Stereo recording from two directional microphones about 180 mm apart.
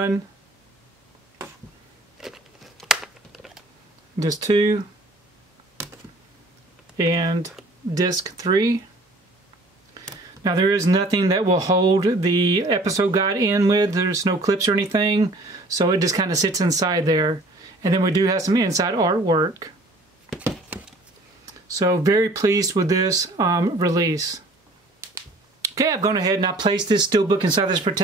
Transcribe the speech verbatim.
Disc two and disc three. Now there is nothing that will hold the episode guide in with. There's no clips or anything, so it just kind of sits inside there. And then we do have some inside artwork. So very pleased with this um, release. Okay, I've gone ahead and I placed this steelbook inside this protector.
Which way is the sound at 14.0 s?
20° right (ahead or behind).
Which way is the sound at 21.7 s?
20° right (ahead or behind).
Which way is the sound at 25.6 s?
20° right (ahead or behind).